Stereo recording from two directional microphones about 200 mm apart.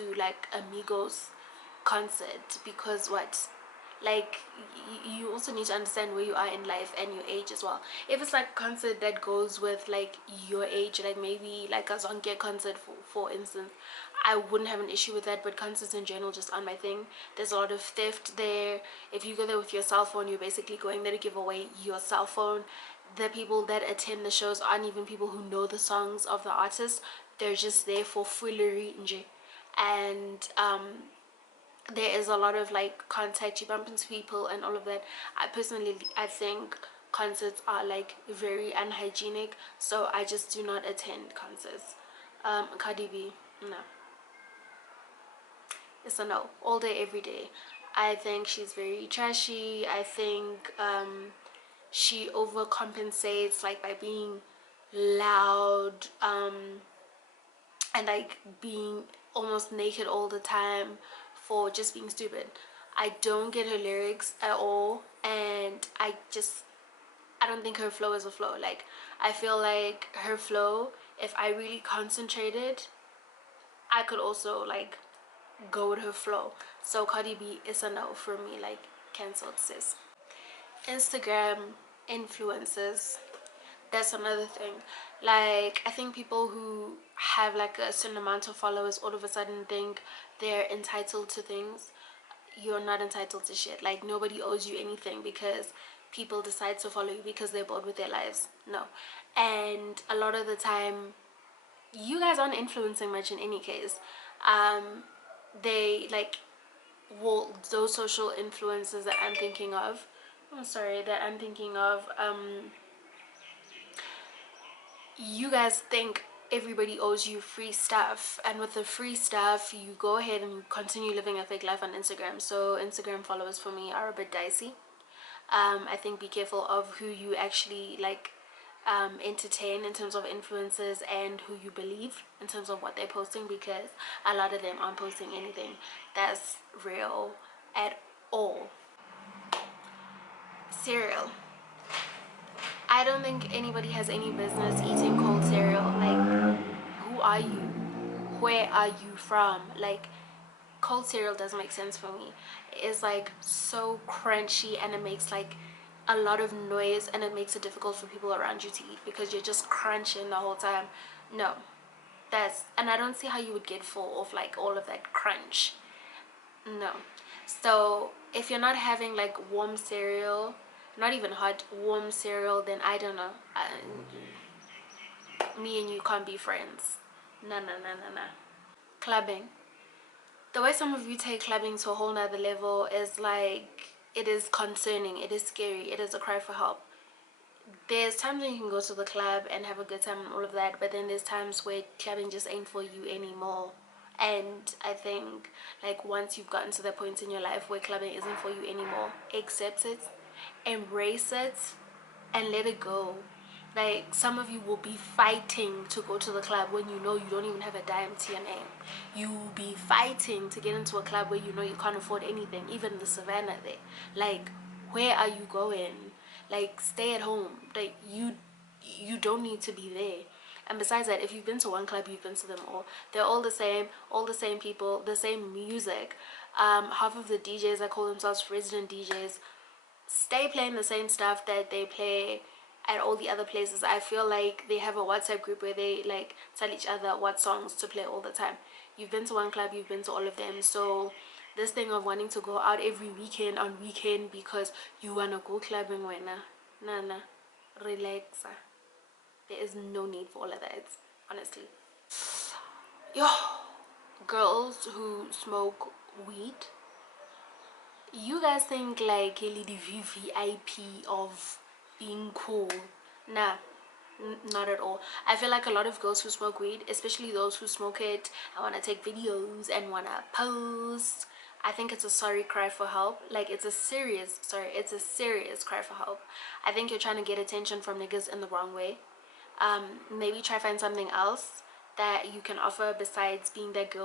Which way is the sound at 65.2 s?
5° right (ahead or behind).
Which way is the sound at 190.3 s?
20° right (ahead or behind).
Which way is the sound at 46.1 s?
5° right (ahead or behind).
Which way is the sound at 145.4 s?
5° right (ahead or behind).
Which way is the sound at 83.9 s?
5° right (ahead or behind).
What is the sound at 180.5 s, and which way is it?
Speech, 5° right (ahead or behind).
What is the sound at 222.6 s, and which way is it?
Speech, 25° right (ahead or behind).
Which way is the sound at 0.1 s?
5° right (ahead or behind).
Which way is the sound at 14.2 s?
5° right (ahead or behind).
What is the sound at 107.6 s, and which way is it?
A woman's voice, 5° right (ahead or behind).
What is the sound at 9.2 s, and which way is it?
Speech, 30° right (ahead or behind).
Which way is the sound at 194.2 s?
5° right (ahead or behind).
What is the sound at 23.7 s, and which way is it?
A woman's voice, 5° right (ahead or behind).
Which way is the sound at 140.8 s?
5° right (ahead or behind).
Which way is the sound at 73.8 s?
5° right (ahead or behind).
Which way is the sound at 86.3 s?
30° right (ahead or behind).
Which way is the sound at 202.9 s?
30° right (ahead or behind).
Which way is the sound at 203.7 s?
5° right (ahead or behind).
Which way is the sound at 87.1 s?
5° right (ahead or behind).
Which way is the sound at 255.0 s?
30° right (ahead or behind).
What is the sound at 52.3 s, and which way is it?
Speech, 30° right (ahead or behind).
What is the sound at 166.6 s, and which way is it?
A woman's voice, 10° right (ahead or behind).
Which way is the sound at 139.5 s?
5° right (ahead or behind).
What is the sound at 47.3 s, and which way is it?
Speech, 5° right (ahead or behind).